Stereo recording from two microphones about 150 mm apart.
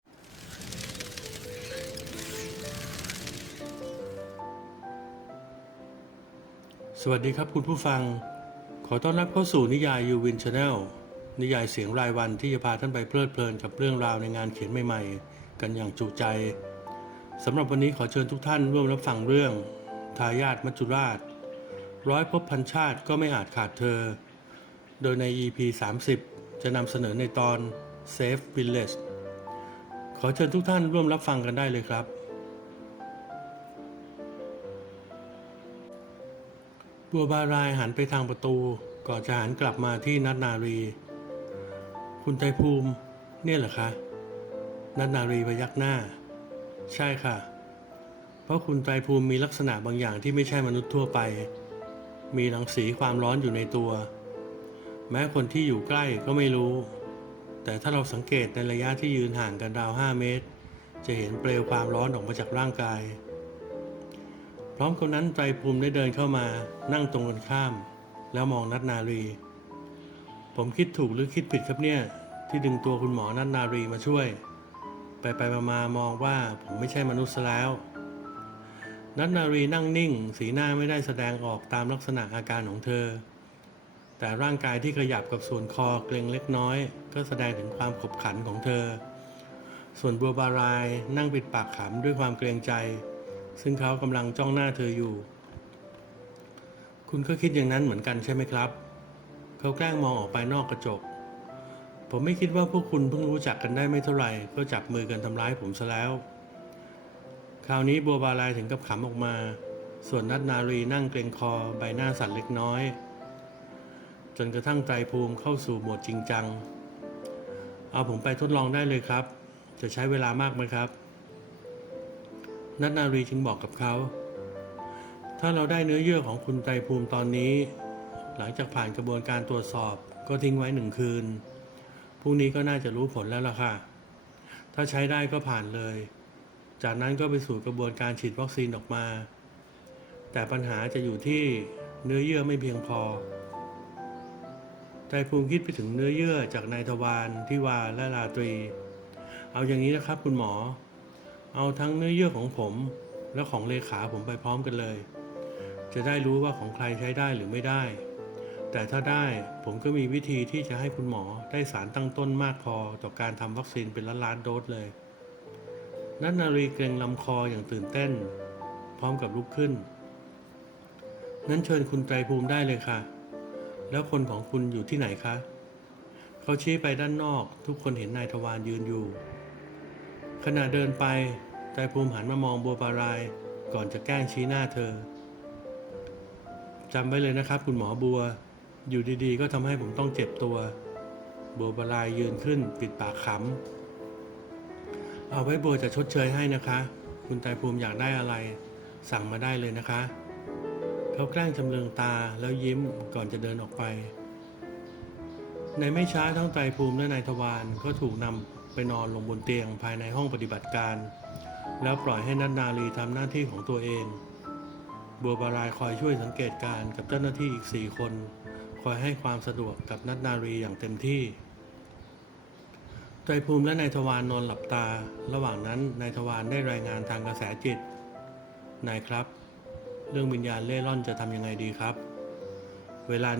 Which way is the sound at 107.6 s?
60° right (ahead or behind).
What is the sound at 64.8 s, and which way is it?
Speech, 50° right (ahead or behind).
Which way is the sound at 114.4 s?
55° right (ahead or behind).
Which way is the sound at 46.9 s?
55° right (ahead or behind).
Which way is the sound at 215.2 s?
60° right (ahead or behind).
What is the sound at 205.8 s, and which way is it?
A man's voice, 60° right (ahead or behind).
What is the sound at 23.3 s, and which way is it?
A man's voice, 55° right (ahead or behind).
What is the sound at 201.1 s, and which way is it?
A man's voice, 60° right (ahead or behind).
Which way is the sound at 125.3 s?
60° right (ahead or behind).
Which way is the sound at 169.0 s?
60° right (ahead or behind).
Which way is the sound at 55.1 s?
50° right (ahead or behind).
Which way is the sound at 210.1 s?
60° right (ahead or behind).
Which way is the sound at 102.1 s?
55° right (ahead or behind).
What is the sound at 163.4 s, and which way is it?
A man's voice, 60° right (ahead or behind).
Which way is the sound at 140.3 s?
60° right (ahead or behind).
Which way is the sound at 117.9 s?
55° right (ahead or behind).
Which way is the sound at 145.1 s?
60° right (ahead or behind).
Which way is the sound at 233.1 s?
65° right (ahead or behind).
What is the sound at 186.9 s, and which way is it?
A man's voice, 60° right (ahead or behind).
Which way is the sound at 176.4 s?
60° right (ahead or behind).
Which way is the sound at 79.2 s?
55° right (ahead or behind).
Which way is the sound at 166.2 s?
60° right (ahead or behind).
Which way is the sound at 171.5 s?
60° right (ahead or behind).